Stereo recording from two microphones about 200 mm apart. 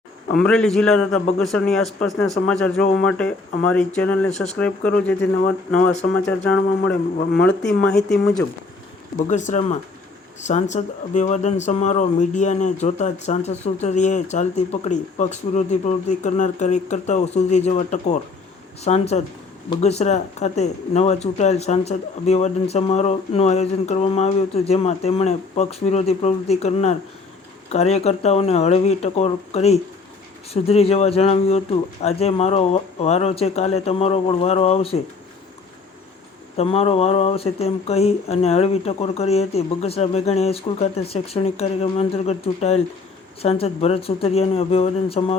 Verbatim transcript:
અમરેલી જિલ્લા તથા બગસરની આસપાસના સમાચાર જોવા માટે અમારી ચેનલને સબસ્ક્રાઈબ કરો, જેથી નવા નવા સમાચાર જાણવા મળે. મળતી માહિતી મુજબ બગસરામાં સાંસદ અભિવાદન સમારોહ મીડિયાને જોતા જ સાંસદ સુતરીએ ચાલતી પકડી પક્ષ વિરોધી પ્રવૃત્તિ કરનાર કાર્યકર્તાઓ સુધરી જવા ટકોર. સાંસદ બગસરા ખાતે નવા ચૂંટાયેલ સાંસદ અભિવાદન સમારોહનું આયોજન કરવામાં આવ્યું હતું, જેમાં તેમણે પક્ષ વિરોધી પ્રવૃત્તિ કરનાર કાર્યકર્તાઓને હળવી ટકોર કરી સુધરી જવા જણાવ્યું હતું. આજે મારો વારો છે, કાલે તમારો પણ વારો આવશે તમારો વારો આવશે તેમ કહી અને હળવી ટકોર કરી હતી. બગસરા મેઘાણી હાઈસ્કૂલ ખાતે શૈક્ષણિક કાર્યક્રમ અંતર્ગત ચૂંટાયેલ સાંસદ ભરત સુતરિયાનું અભિવાદન સમારોહ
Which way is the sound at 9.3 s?
40° left (ahead or behind).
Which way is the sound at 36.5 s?
30° left (ahead or behind).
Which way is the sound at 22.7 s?
35° left (ahead or behind).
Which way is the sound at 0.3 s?
5° left (ahead or behind).